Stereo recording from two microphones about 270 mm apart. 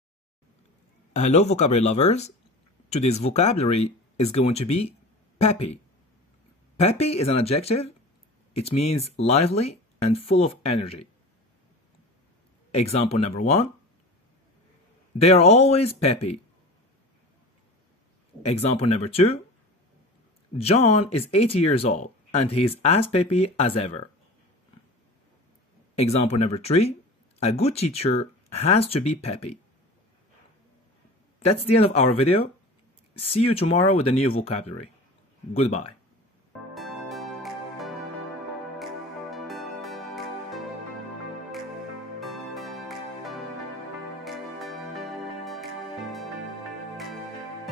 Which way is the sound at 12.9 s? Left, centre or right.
Left.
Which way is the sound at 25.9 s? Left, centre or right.
Left.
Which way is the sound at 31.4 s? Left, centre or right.
Left.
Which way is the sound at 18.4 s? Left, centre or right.
Left.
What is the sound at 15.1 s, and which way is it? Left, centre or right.
Speech, left.